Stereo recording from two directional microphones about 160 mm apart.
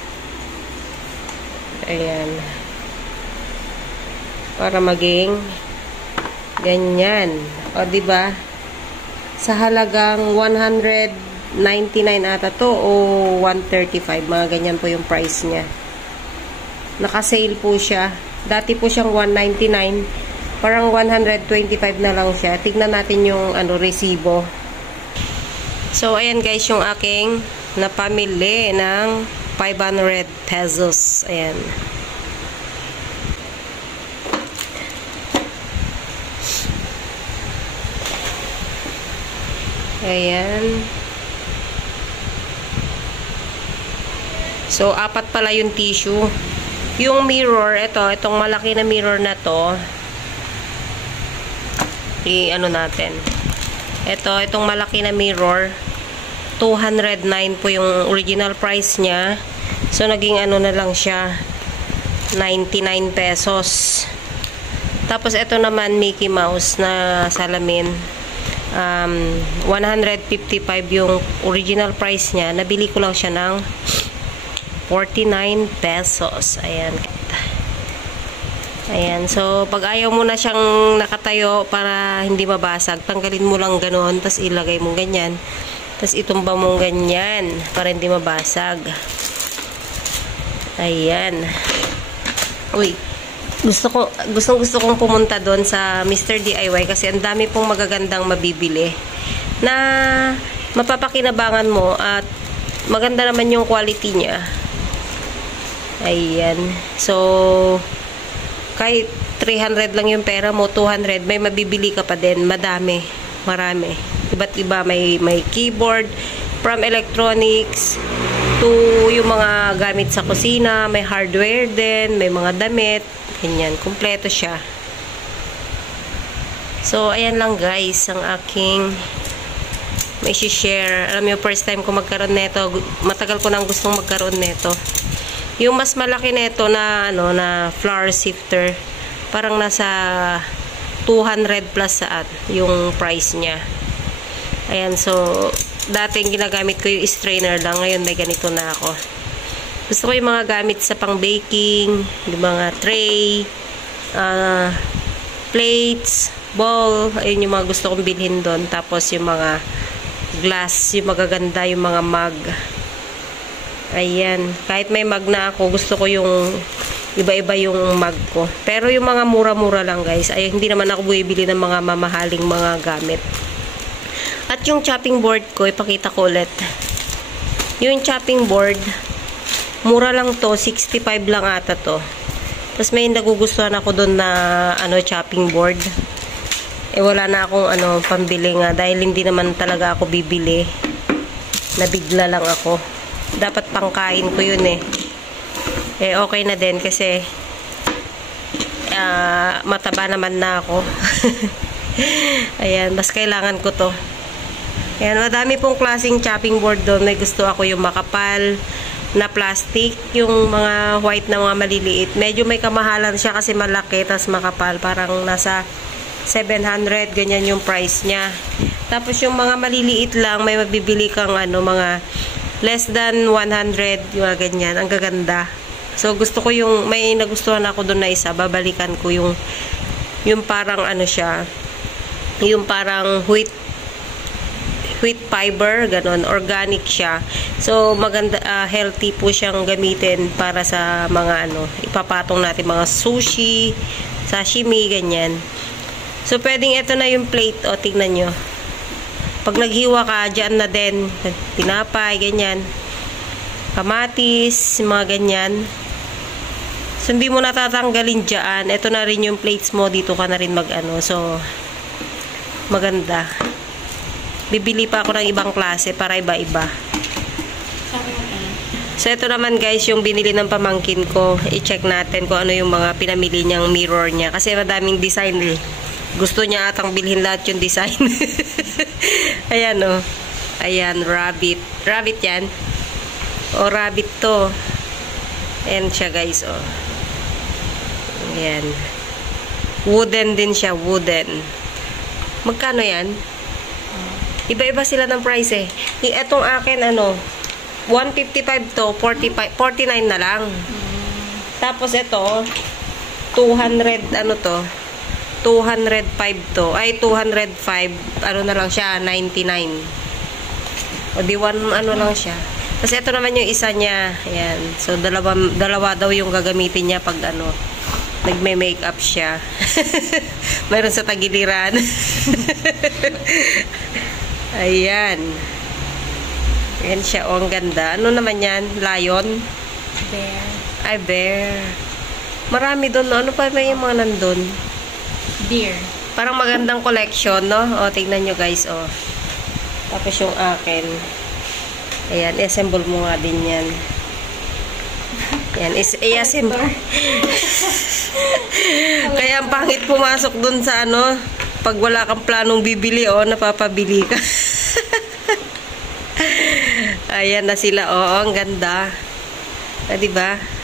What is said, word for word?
Ayan. Para maging ganyan. O, diba? Sa halagang one hundred ninety-nine ata to o one thirty-five. Mga ganyan po yung price niya. Naka-sale po siya. Dati po siyang one ninety-nine. Parang one hundred twenty-five na lang siya. Tignan natin yung ano, resibo. So, ayan guys, yung aking napamili ng five hundred pesos. Ayan. Ayan. So, apat pala yung tissue. Yung mirror, ito, itong malaki na mirror na to, i-ano natin. Ito, itong malaki na mirror, two hundred nine po yung original price niya. So, naging ano na lang siya, ninety-nine pesos. Tapos, ito naman, Mickey Mouse na salamin. Um, one hundred fifty-five yung original price niya. Nabili ko lang siya ng forty-nine pesos. Ayan. Ayan. So, pag ayaw mo na siyang nakatayo para hindi mabasag, tanggalin mo lang ganoon, tapos ilagay mo ganyan. Tapos itumba mo ganyan para hindi mabasag. Ayan. Uy. Gusto ko, gustong gusto kong pumunta doon sa Mister D I Y kasi ang dami pong magagandang mabibili na mapapakinabangan mo at maganda naman yung quality niya. Ayan. So, kahit three hundred lang yung pera mo, two hundred, may mabibili ka pa din. Madami. Marami. Iba't iba. May, may keyboard, from electronics, to yung mga gamit sa kusina, may hardware din, may mga damit. Ganyan, kumpleto siya. So, ayan lang guys, ang aking may share. Alam niyo, first time ko magkaroon nito. Matagal ko nang gustong magkaroon nito. Yung mas malaki nito na, ano, na flour sifter, parang nasa two hundred plus saat yung price niya. Ayan, so, dating ginagamit ko yung strainer lang. Ngayon, may ganito na ako. Gusto ko yung mga gamit sa pang-baking, yung mga tray, uh, plates, bowl. Ayun yung mga gusto kong bilhin doon. Tapos yung mga glass, yung magaganda, yung mga mug. Ayan. Kahit may mug na ako, gusto ko yung iba-iba yung mug ko. Pero yung mga mura-mura lang guys. Ay, hindi naman ako bumibili ng mga mamahaling mga gamit. At yung chopping board ko, ipakita ko ulit. Yung chopping board, mura lang to, sixty-five lang ata to. Tapos may nagugustuhan ako doon na ano, chopping board. Eh wala na akong ano, pambili nga dahil hindi naman talaga ako bibili. Nabigla lang ako. Dapat pangkain ko yun eh. Eh okay na din kasi uh, mataba naman na ako. Ayan, mas kailangan ko to. Ayan, madami pong klaseng chopping board doon. May gusto ako yung makapal na plastic, yung mga white na mga maliliit. Medyo may kamahalan siya kasi malaki, tas makapal. Parang nasa seven hundred, ganyan yung price niya. Tapos yung mga maliliit lang, may mabibili kang ano, mga less than one hundred, yung ganyan. Ang gaganda. So, gusto ko yung, may nagustuhan ako doon na isa. Babalikan ko yung, yung parang ano siya, yung parang wheat, wheat fiber, ganon, organic siya. So, maganda, uh, healthy po siyang gamitin para sa mga ano, ipapatong natin mga sushi, sashimi, ganyan. So, pwedeng ito na yung plate, o, tingnan nyo. Pag naghiwa ka, dyan na din, tinapay, ganyan. Kamatis, mga ganyan. So, hindi mo natatanggalin dyan. Ito na rin yung plates mo, dito ka na rin mag-ano. So, maganda. Bibili pa ako ng ibang klase para iba-iba. So, ito naman guys, yung binili ng pamangkin ko. I-check natin kung ano yung mga pinamili niyang mirror niya. Kasi madaming design eh. Gusto niya atang bilhin lahat yung design. Ayan o. Oh. Ayan, rabbit. Rabbit yan. O, oh, rabbit to. Ayan siya guys o. Oh. Ayan. Wooden din siya. Wooden. Magkano yan? Iba-iba sila ng price eh. Itong akin, ano, one fifty-five to, forty-five, forty-nine na lang. Mm. Tapos ito, two hundred, ano to, two hundred five to, ay, two hundred five, ano na lang siya, ninety-nine. O di one, ano lang siya. Tapos ito naman yung isa niya, ayan. So, dalawa, dalawa daw yung gagamitin niya pag, ano, nagme-makeup siya. Mayroon sa tagiliran. Ayan. Ayan siya. Oh, ang ganda. Ano naman yan? Lion? Bear. Ay, bear. Marami doon. Ano pa ba yung mga nandun? Deer. Parang magandang collection, no? O, tingnan nyo guys, o. Tapos yung akin. Ayan. I-assemble mo nga din yan. Ayan. I-assemble. Kaya ang pangit pumasok doon sa ano, pag wala kang planong bibili, o, napapabili ka. Ayan na sila, o, ang ganda. Ah, diba?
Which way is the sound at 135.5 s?
5° right (ahead or behind).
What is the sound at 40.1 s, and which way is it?
Speech, 10° right (ahead or behind).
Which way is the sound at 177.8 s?
5° left (ahead or behind).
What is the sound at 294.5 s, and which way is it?
Speech, 10° right (ahead or behind).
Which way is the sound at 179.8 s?
10° left (ahead or behind).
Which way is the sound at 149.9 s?
5° right (ahead or behind).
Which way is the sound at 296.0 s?
20° left (ahead or behind).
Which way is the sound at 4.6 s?
10° right (ahead or behind).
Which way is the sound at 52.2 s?
Centre (ahead or behind).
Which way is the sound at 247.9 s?
5° left (ahead or behind).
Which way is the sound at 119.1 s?
5° left (ahead or behind).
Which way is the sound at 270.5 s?
Centre (ahead or behind).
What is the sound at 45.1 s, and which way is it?
Speech, 10° right (ahead or behind).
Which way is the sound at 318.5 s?
5° left (ahead or behind).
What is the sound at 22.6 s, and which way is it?
Speech, 15° right (ahead or behind).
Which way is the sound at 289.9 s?
Centre (ahead or behind).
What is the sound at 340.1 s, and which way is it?
Speech, 25° left (ahead or behind).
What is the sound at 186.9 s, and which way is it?
Speech, 20° left (ahead or behind).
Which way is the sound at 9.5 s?
20° right (ahead or behind).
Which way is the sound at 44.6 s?
5° right (ahead or behind).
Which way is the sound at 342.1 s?
20° left (ahead or behind).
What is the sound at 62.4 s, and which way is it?
Speech, 10° right (ahead or behind).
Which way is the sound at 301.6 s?
25° left (ahead or behind).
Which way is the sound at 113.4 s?
5° right (ahead or behind).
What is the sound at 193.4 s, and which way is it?
Speech, 10° left (ahead or behind).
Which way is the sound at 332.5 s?
5° left (ahead or behind).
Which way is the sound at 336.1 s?
5° left (ahead or behind).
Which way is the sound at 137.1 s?
15° right (ahead or behind).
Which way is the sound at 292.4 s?
10° right (ahead or behind).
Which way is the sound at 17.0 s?
20° right (ahead or behind).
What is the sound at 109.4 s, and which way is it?
A man's voice, centre (ahead or behind).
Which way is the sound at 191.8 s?
20° left (ahead or behind).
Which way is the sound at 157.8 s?
5° left (ahead or behind).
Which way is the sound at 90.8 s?
5° right (ahead or behind).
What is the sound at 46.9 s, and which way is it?
Speech, 5° left (ahead or behind).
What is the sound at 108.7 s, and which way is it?
Speech, 15° left (ahead or behind).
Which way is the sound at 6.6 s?
15° right (ahead or behind).